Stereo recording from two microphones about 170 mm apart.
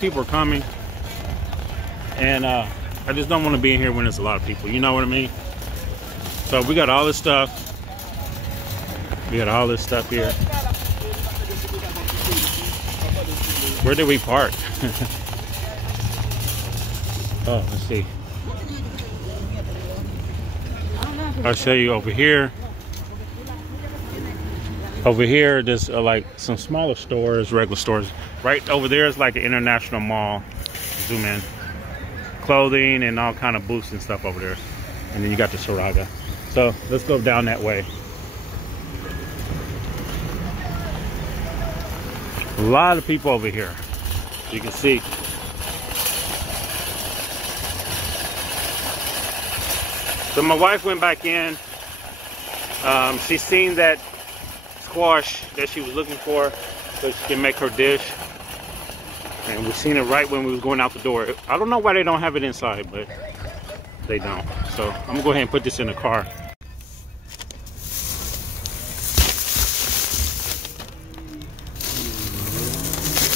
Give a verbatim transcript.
People are coming, and uh, I just don't want to be in here when there's a lot of people. You know what I mean? So we got all this stuff. We got all this stuff here. Where did we park? Oh, let's see. I'll show you over here. Over here, there's uh, like some smaller stores, regular stores. Right over there is like an international mall. Zoom in. Clothing and all kind of booths and stuff over there. And then you got the Saraga. So let's go down that way. A lot of people over here. You can see. So my wife went back in. Um, she's seen that squash that she was looking for so she can make her dish. And we seen it right when we was going out the door. I don't know why they don't have it inside, but they don't. So I'm gonna go ahead and put this in the car.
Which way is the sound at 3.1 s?
10° left (ahead or behind).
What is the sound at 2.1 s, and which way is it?
Speech, 20° left (ahead or behind).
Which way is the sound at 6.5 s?
5° left (ahead or behind).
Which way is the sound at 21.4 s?
15° left (ahead or behind).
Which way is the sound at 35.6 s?
40° left (ahead or behind).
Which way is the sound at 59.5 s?
20° left (ahead or behind).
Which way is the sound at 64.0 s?
15° left (ahead or behind).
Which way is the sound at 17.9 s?
25° right (ahead or behind).